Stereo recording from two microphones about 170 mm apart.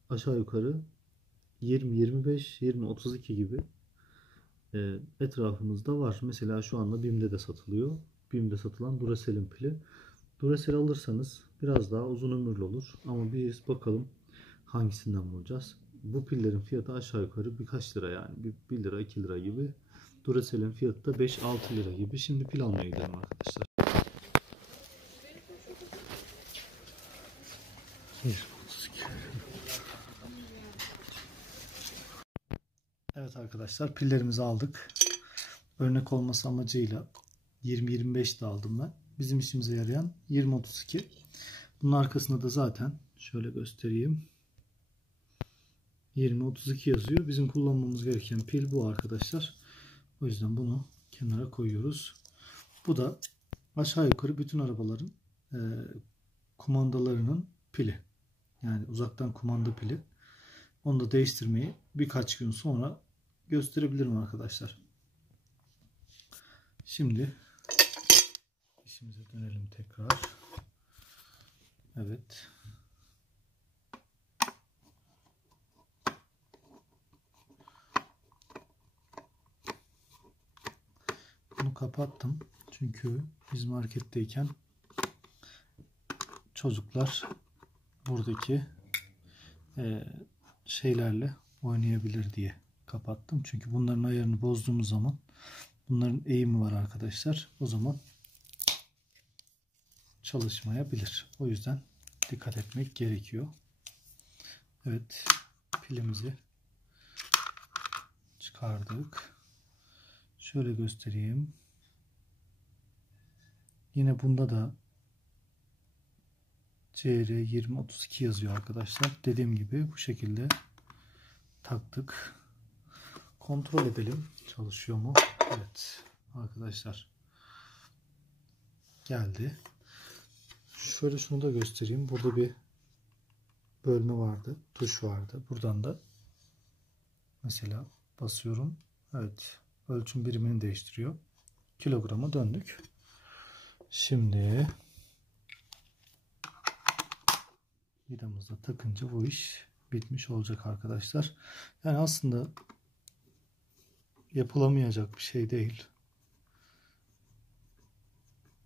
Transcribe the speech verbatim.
aşağı yukarı yirmi, yirmi beş, yirmi, otuz iki gibi e, etrafımızda var. Mesela şu anda BİM'de de satılıyor. BİM'de satılan Duracell'in pili. Duracell alırsanız biraz daha uzun ömürlü olur. Ama biz bakalım hangisinden bulacağız. Bu pillerin fiyatı aşağı yukarı birkaç lira, yani bir lira, iki lira gibi. Duracell'in fiyatı da beş altı lira gibi. Şimdi pil almaya gidelim arkadaşlar. Evet arkadaşlar, pillerimizi aldık. Örnek olması amacıyla yirmi yirmi beş de aldım ben. Bizim işimize yarayan yirmi otuz iki. Bunun arkasında da zaten şöyle göstereyim. yirmi otuz iki yazıyor. Bizim kullanmamız gereken pil bu arkadaşlar. O yüzden bunu kenara koyuyoruz. Bu da aşağı yukarı bütün arabaların e, kumandalarının pili. Yani uzaktan kumanda pili. Onu da değiştirmeyi birkaç gün sonra gösterebilirim arkadaşlar. Şimdi işimize dönelim tekrar. Evet. Bunu kapattım. Çünkü biz marketteyken çocuklar buradaki e, şeylerle oynayabilir diye kapattım. Çünkü bunların ayarını bozduğumuz zaman, bunların eğimi var arkadaşlar, o zaman çalışmayabilir. O yüzden dikkat etmek gerekiyor. Evet, pilimizi çıkardık. Şöyle göstereyim. Yine bunda da C R yirmi otuz iki yazıyor arkadaşlar. Dediğim gibi bu şekilde taktık. Kontrol edelim. Çalışıyor mu? Evet arkadaşlar. Geldi. Şöyle şunu da göstereyim. Burada bir bölme vardı. Tuş vardı. Buradan da mesela basıyorum. Evet. Ölçüm birimini değiştiriyor. Kilograma döndük. Şimdi vidamızda takınca bu iş bitmiş olacak arkadaşlar. Yani aslında yapılamayacak bir şey değil.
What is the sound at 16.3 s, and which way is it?
Speech, 15° right (ahead or behind).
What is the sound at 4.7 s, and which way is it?
Speech, 20° right (ahead or behind).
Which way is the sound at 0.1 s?
20° right (ahead or behind).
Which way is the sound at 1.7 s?
20° right (ahead or behind).